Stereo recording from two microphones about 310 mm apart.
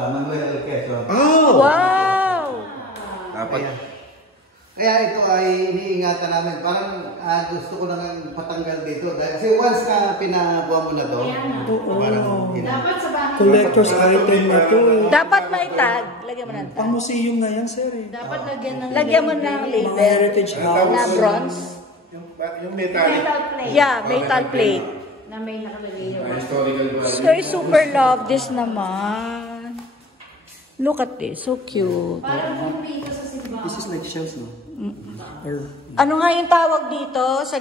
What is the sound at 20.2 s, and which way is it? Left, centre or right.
Speech, centre.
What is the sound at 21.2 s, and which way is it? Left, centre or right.
A woman's voice, centre.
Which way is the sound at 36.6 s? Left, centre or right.
Centre.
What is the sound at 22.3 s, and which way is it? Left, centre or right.
A man's voice, right.